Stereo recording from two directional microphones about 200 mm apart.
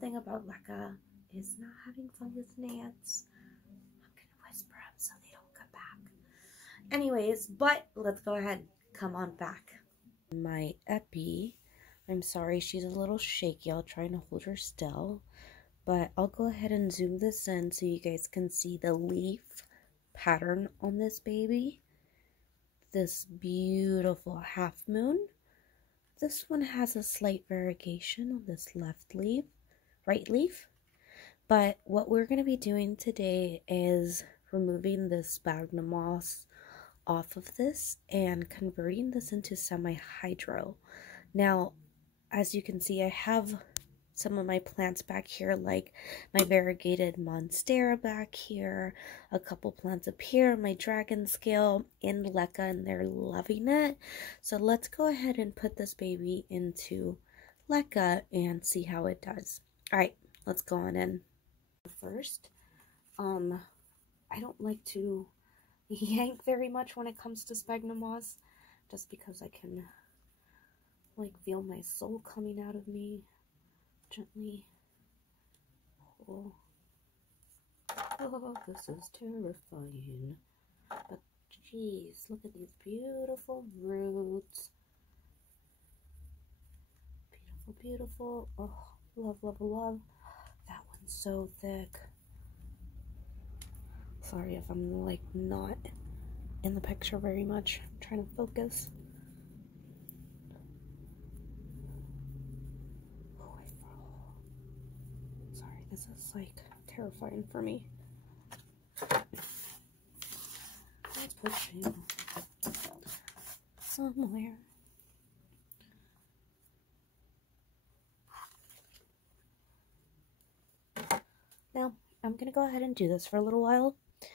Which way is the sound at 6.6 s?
Centre (ahead or behind).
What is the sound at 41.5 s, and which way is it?
Speech, 50° left (ahead or behind).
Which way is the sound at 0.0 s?
Centre (ahead or behind).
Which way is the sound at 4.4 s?
5° right (ahead or behind).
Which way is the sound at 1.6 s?
5° right (ahead or behind).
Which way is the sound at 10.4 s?
50° left (ahead or behind).